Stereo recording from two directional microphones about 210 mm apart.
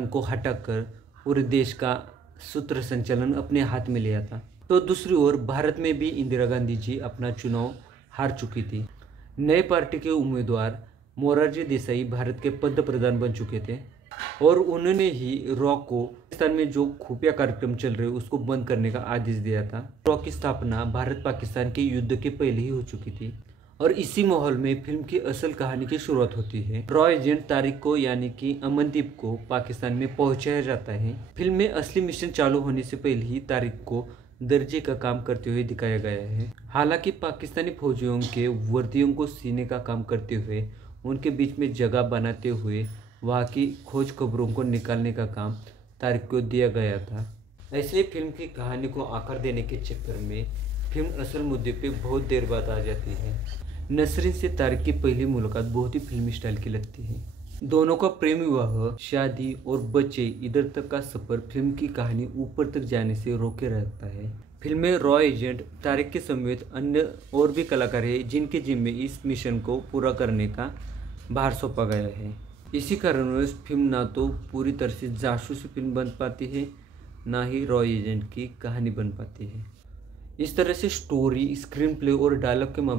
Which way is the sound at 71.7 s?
10° right (ahead or behind).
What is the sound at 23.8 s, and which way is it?
Speech, 10° right (ahead or behind).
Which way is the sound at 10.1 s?
20° right (ahead or behind).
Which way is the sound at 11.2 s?
10° right (ahead or behind).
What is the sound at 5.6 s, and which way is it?
A man's voice, 5° right (ahead or behind).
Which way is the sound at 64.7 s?
5° right (ahead or behind).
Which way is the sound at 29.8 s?
20° right (ahead or behind).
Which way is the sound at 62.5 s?
5° right (ahead or behind).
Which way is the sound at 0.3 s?
5° right (ahead or behind).